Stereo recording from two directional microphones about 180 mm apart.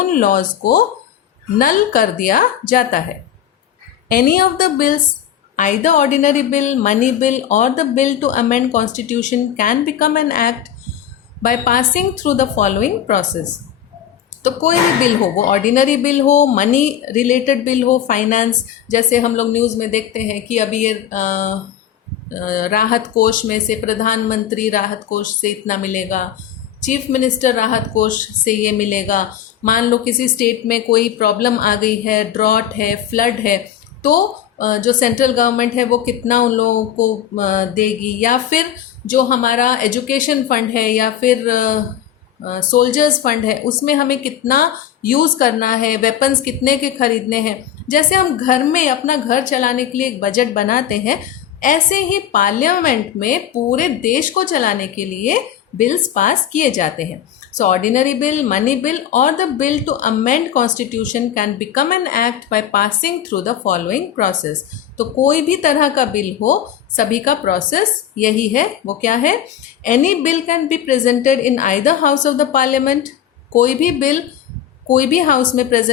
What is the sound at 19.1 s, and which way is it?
A woman's voice, 40° left (ahead or behind).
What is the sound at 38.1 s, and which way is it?
Speech, 45° left (ahead or behind).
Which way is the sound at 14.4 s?
45° left (ahead or behind).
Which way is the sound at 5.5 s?
45° left (ahead or behind).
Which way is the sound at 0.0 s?
50° left (ahead or behind).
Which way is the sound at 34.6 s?
45° left (ahead or behind).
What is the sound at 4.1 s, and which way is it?
A woman's voice, 55° left (ahead or behind).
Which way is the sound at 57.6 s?
45° left (ahead or behind).